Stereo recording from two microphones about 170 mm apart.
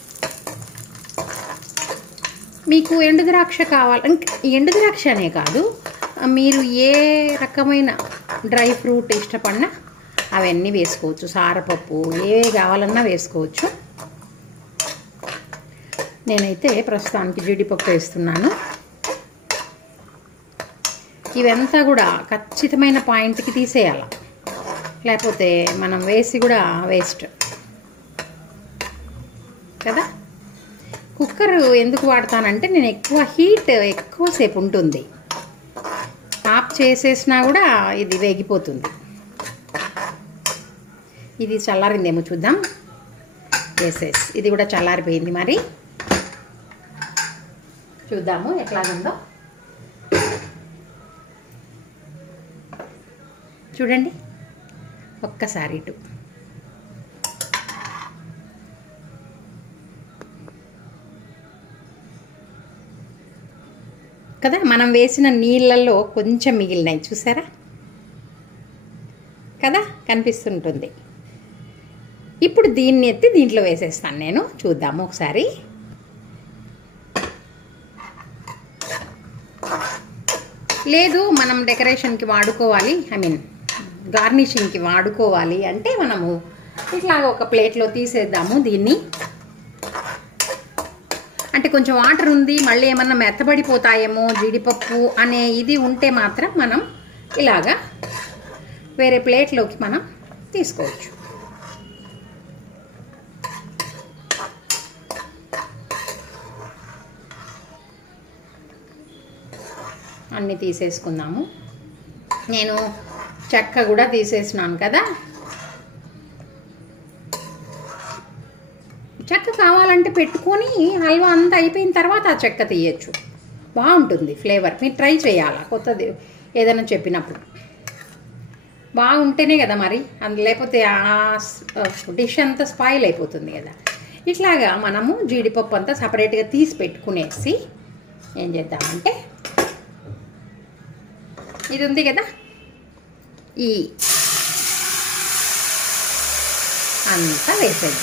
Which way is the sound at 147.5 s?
60° left (ahead or behind).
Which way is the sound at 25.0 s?
55° left (ahead or behind).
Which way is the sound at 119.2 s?
55° left (ahead or behind).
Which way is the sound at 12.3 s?
55° left (ahead or behind).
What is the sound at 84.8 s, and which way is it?
Speech, 60° left (ahead or behind).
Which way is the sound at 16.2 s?
55° left (ahead or behind).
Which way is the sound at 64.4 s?
50° left (ahead or behind).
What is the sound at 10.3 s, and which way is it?
Dishes, 55° left (ahead or behind).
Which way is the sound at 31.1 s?
55° left (ahead or behind).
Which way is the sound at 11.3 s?
55° left (ahead or behind).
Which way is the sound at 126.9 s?
60° left (ahead or behind).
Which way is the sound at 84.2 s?
60° left (ahead or behind).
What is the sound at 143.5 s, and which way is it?
A woman's voice, 55° left (ahead or behind).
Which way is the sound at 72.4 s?
50° left (ahead or behind).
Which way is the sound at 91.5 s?
55° left (ahead or behind).